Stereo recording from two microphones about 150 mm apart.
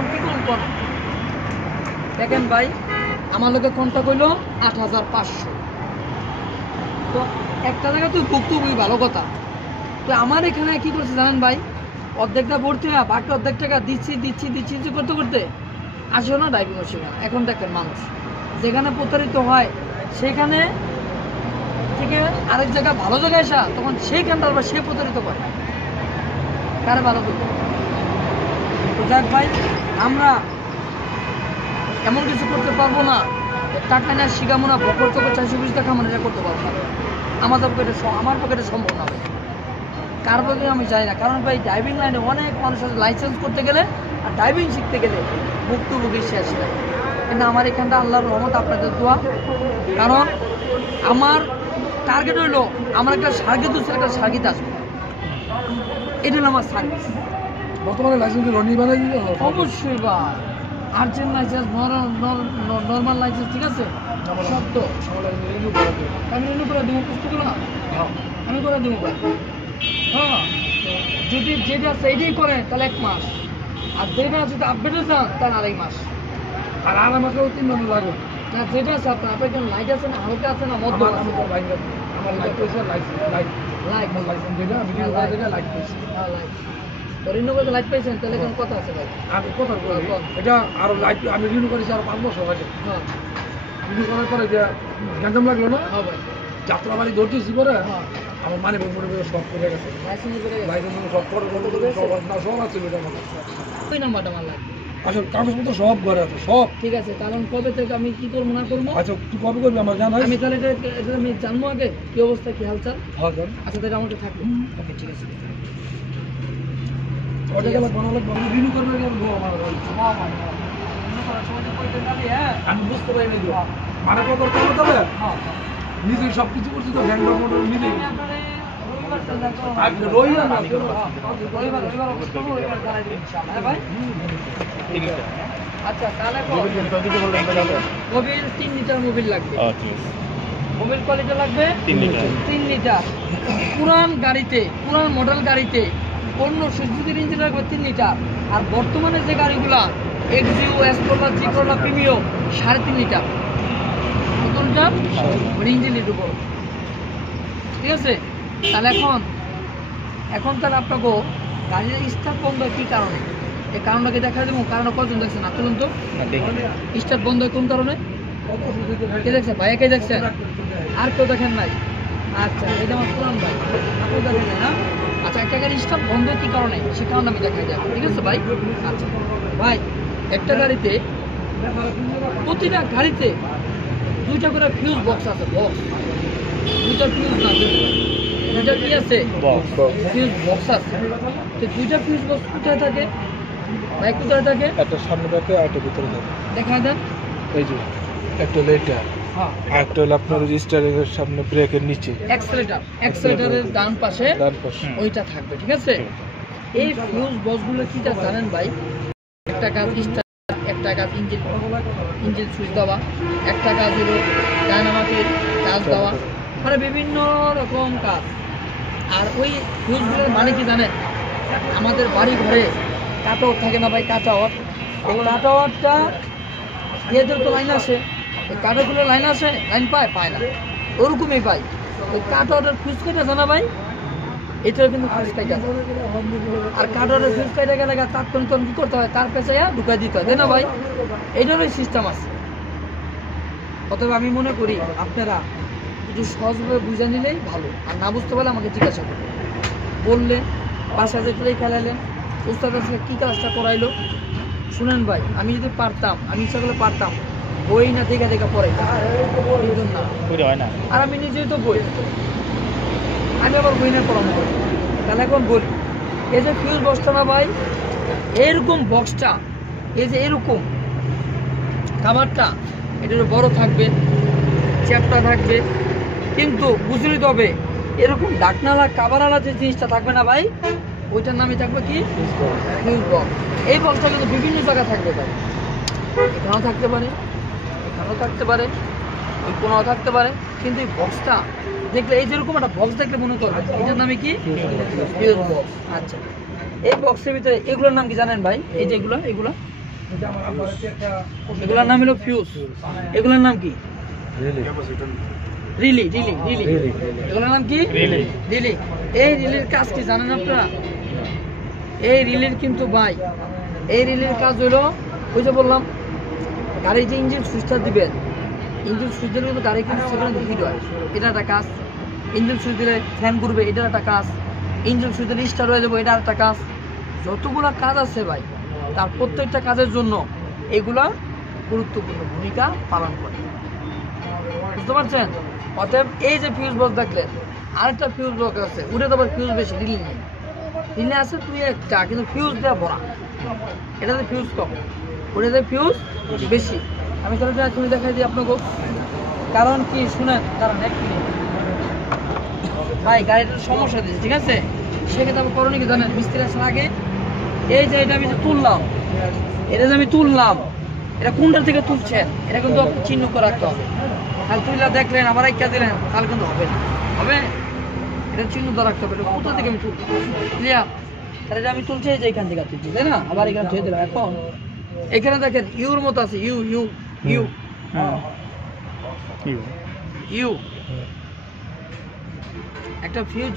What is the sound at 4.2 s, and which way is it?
Speech, 85° right.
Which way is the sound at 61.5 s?
65° right (ahead or behind).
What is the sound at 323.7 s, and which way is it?
Speech, 25° right (ahead or behind).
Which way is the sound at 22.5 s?
20° right (ahead or behind).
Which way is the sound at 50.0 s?
20° right (ahead or behind).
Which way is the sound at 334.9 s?
15° right (ahead or behind).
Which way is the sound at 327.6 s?
15° right (ahead or behind).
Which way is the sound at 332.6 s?
15° right (ahead or behind).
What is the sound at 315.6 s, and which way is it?
Speech, 20° right (ahead or behind).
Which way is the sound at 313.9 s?
60° right (ahead or behind).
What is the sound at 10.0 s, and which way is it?
Speech, 20° right (ahead or behind).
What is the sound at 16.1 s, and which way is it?
Speech, 20° right (ahead or behind).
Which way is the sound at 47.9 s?
25° right (ahead or behind).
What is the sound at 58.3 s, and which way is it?
A man's voice, 30° right (ahead or behind).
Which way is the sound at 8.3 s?
20° right (ahead or behind).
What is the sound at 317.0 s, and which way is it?
Speech, 20° right (ahead or behind).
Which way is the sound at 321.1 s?
65° right (ahead or behind).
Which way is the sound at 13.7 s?
20° right (ahead or behind).